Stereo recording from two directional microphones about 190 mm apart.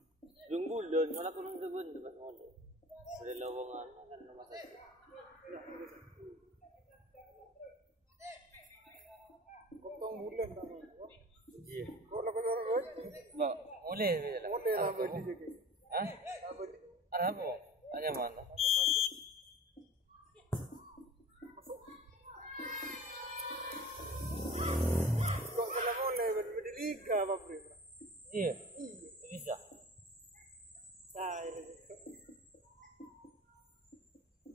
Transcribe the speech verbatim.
Yung bulan, wala ko nang daban, daban mo ulit. Sa dalawang ano, ano na masasya. Kung bulan na mo, iya. Kung lang ko na rin? Ba, muli. Muli, rabat di sige. Ha? Rabat di. Arap mo? Ano mana? Kung kalau muli, berdiliga apa bro? Iya. Bisa. Saya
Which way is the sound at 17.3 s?
50° right (ahead or behind).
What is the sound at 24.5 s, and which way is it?
Music, 35° right (ahead or behind).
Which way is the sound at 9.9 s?
50° right (ahead or behind).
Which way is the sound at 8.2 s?
15° right (ahead or behind).